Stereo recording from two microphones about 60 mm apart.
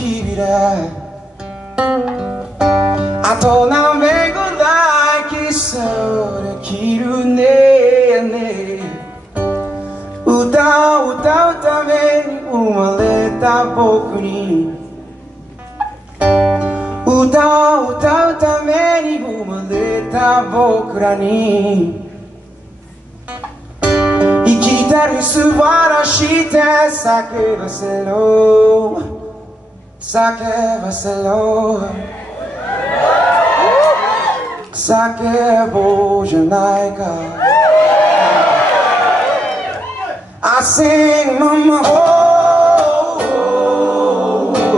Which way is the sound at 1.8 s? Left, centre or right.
Centre.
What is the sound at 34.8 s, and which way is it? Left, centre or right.
Music, right.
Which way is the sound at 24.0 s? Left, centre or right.
Right.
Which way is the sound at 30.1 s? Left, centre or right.
Right.